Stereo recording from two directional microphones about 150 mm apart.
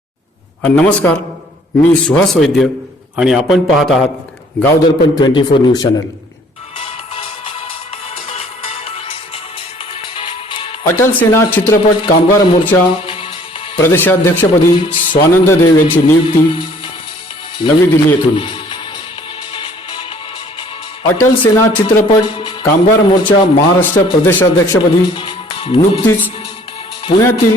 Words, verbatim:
नमस्कार, मी सुहास वैद्य आणि आपण पाहत आहात गाव दर्पण twenty four news channel. Atal सेना चित्रपट कामगार मोर्चा प्रदेशाध्यक्षपदी स्वानंद देव यांची नियुक्ती नवी दिल्ली येथून. अटल सेना चित्रपट कामगार मोर्चा महाराष्ट्र प्रदेशाध्यक्षपदी नुकतीच पुण्यातील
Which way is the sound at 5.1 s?
30° left (ahead or behind).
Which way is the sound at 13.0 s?
35° left (ahead or behind).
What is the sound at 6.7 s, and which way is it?
Music, 40° left (ahead or behind).